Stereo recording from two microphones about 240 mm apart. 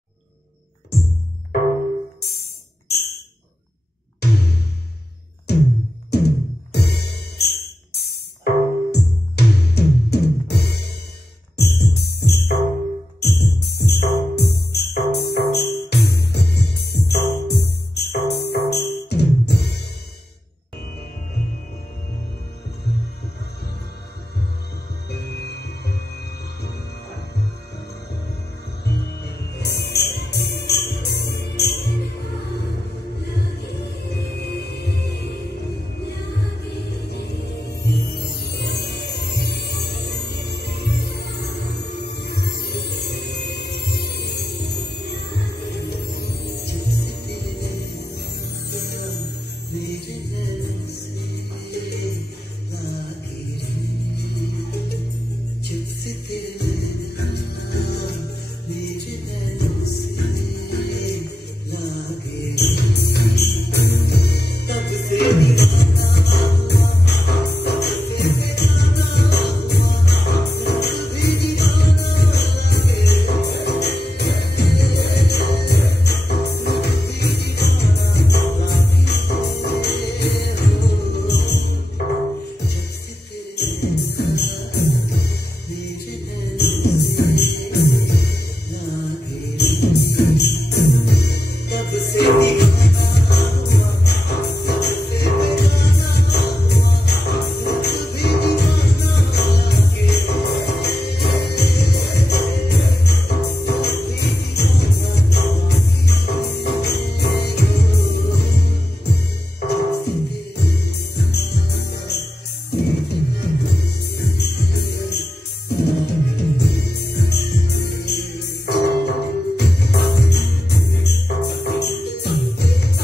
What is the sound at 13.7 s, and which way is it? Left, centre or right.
Music, left.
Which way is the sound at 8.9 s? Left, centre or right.
Left.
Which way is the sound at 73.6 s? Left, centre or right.
Left.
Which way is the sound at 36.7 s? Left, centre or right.
Left.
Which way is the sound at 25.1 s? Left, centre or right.
Left.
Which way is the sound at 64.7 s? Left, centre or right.
Left.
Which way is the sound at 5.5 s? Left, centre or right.
Left.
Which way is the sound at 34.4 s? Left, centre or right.
Left.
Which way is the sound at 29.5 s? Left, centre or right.
Left.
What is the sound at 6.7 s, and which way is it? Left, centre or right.
Music, left.